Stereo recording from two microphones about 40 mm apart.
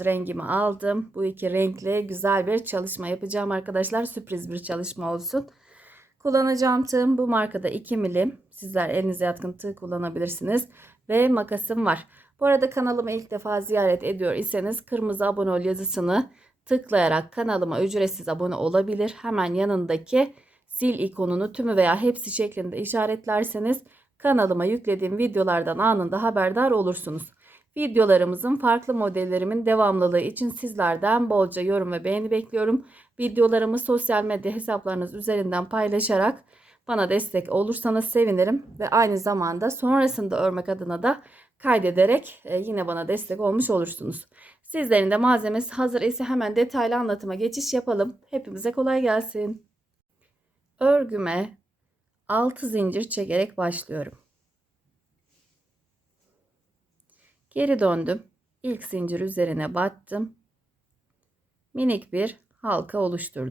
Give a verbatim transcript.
rengimi aldım. Bu iki renkle güzel bir çalışma yapacağım arkadaşlar. Sürpriz bir çalışma olsun. Kullanacağım tığım bu markada iki milim. Sizler elinize yatkın tığ kullanabilirsiniz. Ve makasım var. Bu arada kanalımı ilk defa ziyaret ediyor iseniz kırmızı abone ol yazısını tıklayarak kanalıma ücretsiz abone olabilir. Hemen yanındaki zil ikonunu tümü veya hepsi şeklinde işaretlerseniz kanalıma yüklediğim videolardan anında haberdar olursunuz. Videolarımızın farklı modellerimin devamlılığı için sizlerden bolca yorum ve beğeni bekliyorum. Videolarımı sosyal medya hesaplarınız üzerinden paylaşarak bana destek olursanız sevinirim. Ve aynı zamanda sonrasında örmek adına da kaydederek yine bana destek olmuş olursunuz. Sizlerin de malzemesi hazır ise hemen detaylı anlatıma geçiş yapalım. Hepimize kolay gelsin. Örgüme altı zincir çekerek başlıyorum. Geri döndüm. İlk zincir üzerine battım. Minik bir halka oluşturdum.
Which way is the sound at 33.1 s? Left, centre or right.
Right.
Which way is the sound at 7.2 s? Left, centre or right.
Right.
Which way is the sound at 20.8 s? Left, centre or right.
Right.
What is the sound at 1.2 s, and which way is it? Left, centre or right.
Speech, right.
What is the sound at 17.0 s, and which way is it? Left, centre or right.
Speech, right.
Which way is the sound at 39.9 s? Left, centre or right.
Right.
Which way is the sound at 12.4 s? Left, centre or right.
Right.